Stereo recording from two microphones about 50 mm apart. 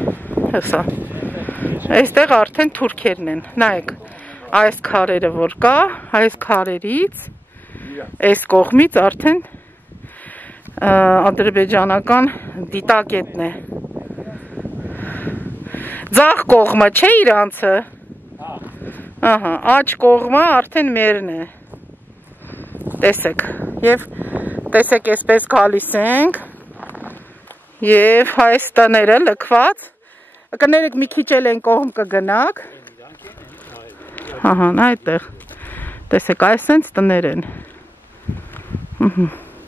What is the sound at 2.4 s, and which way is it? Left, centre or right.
Speech, left.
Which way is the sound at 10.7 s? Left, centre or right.
Left.